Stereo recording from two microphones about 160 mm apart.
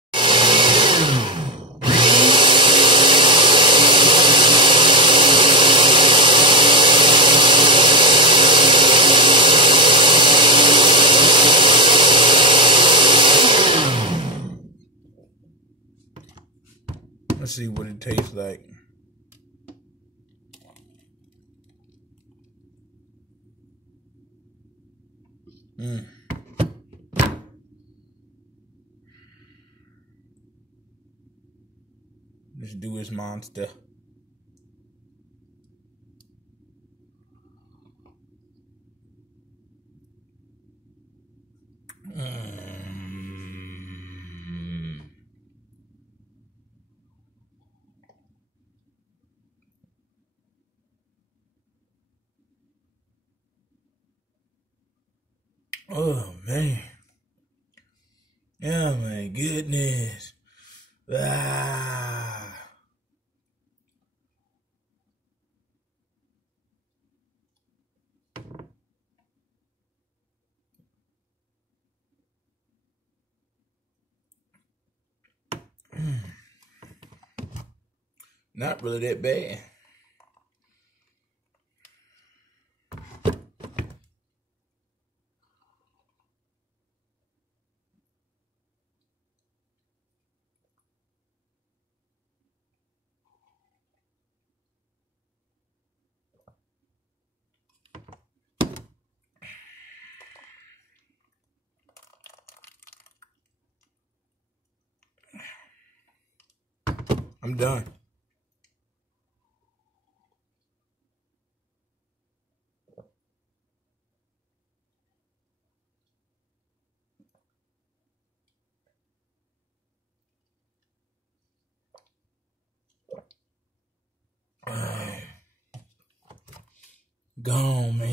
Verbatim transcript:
Let's see what it tastes like. Mm. Let's do this monster. Mm. Oh man. Oh my goodness. Ah. Mm. Not really that bad. I'm done. Gone, man.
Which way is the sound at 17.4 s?
25° left (ahead or behind).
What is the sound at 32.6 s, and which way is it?
Speech, 25° left (ahead or behind).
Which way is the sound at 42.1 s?
20° left (ahead or behind).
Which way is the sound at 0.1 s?
30° right (ahead or behind).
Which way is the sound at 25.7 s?
25° left (ahead or behind).